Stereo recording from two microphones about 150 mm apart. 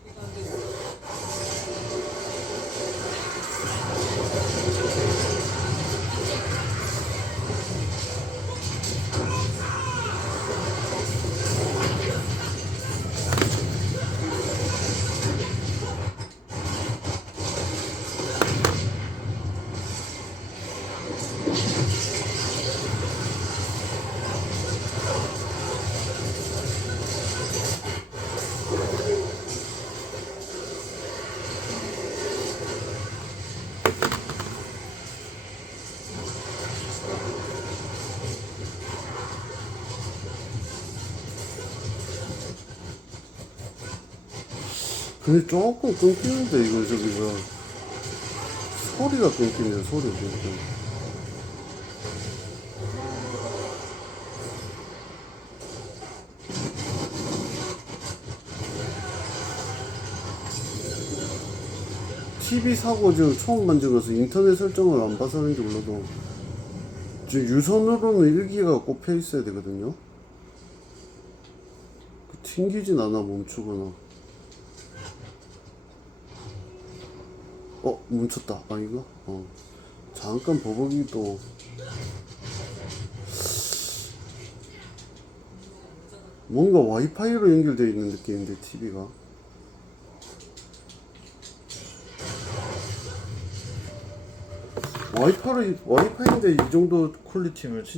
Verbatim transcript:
근데 조금 끊기는데 이거 저기서 소리가 끊기네요. 소리가 끊기네. 티비 사고 지금 처음 만지면서 인터넷 설정을 안 봐서 그런지 몰라도 지금 유선으로는 일 기가 꼽혀 있어야 되거든요. 튕기진 않아. 멈추거나. 어, 멈췄다. 아, 이거? 어. 잠깐 버벅이 또. 뭔가 와이파이로 연결되어 있는 느낌인데, 티비가. 와이파이, 와이파이인데 이 정도 퀄리티면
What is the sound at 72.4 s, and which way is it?
A man's voice, 25° left (ahead or behind).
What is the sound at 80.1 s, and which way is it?
Speech, 25° left (ahead or behind).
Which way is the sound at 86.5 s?
25° left (ahead or behind).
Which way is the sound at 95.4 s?
25° left (ahead or behind).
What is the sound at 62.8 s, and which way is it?
A man's voice, 25° left (ahead or behind).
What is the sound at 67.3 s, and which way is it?
A man's voice, 25° left (ahead or behind).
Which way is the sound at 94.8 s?
10° right (ahead or behind).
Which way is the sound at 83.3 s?
20° left (ahead or behind).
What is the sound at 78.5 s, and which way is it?
Speech, 20° left (ahead or behind).